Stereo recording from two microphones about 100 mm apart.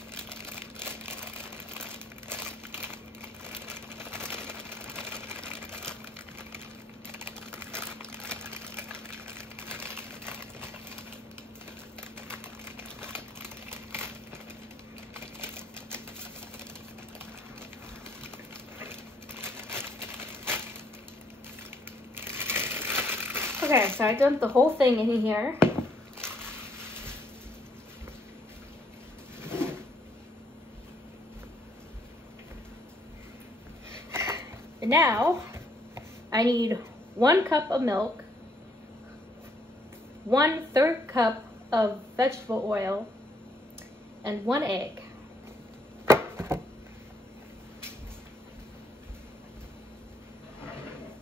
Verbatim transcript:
Okay, so I dumped the whole thing in here. And now I need one cup of milk, one third cup of vegetable oil, and one egg.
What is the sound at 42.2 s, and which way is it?
A woman's voice, 25° right (ahead or behind).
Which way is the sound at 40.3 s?
30° right (ahead or behind).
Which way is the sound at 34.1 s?
25° right (ahead or behind).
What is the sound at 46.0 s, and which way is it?
Chopping, 25° right (ahead or behind).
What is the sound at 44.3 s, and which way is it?
A woman's voice, 30° right (ahead or behind).